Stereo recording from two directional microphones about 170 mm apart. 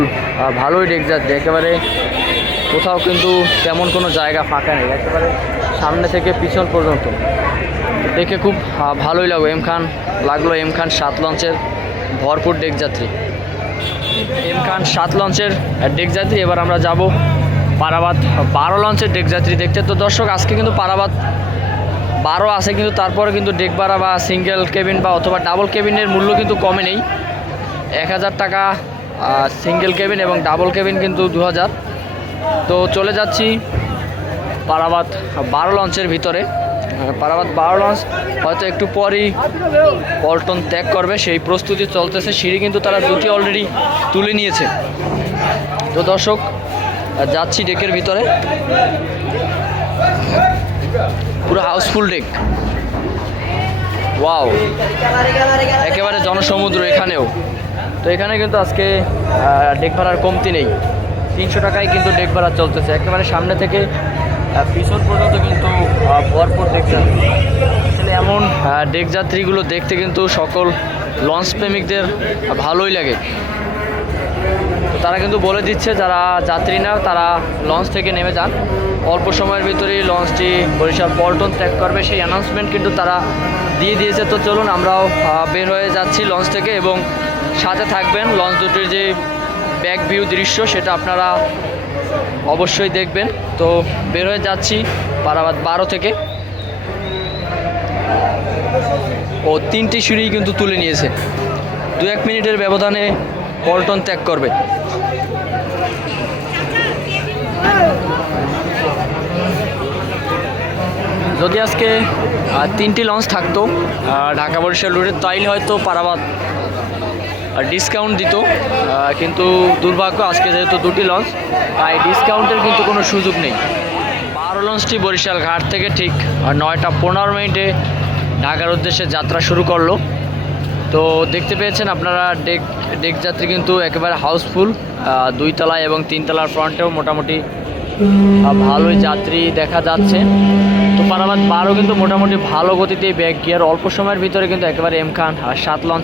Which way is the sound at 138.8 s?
20° right (ahead or behind).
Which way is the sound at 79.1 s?
10° left (ahead or behind).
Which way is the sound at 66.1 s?
10° right (ahead or behind).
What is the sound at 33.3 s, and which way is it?
Speech, 10° right (ahead or behind).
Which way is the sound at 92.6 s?
10° right (ahead or behind).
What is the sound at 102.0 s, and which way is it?
Speech, 45° left (ahead or behind).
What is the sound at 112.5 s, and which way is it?
Speech, 5° left (ahead or behind).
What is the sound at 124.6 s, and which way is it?
Speech, centre (ahead or behind).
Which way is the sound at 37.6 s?
10° right (ahead or behind).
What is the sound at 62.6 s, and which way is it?
Speech, 15° right (ahead or behind).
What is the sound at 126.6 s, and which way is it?
Speech, 5° right (ahead or behind).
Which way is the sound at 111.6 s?
15° right (ahead or behind).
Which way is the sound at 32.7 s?
5° left (ahead or behind).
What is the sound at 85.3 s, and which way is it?
Speech, 5° left (ahead or behind).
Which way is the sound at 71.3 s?
5° left (ahead or behind).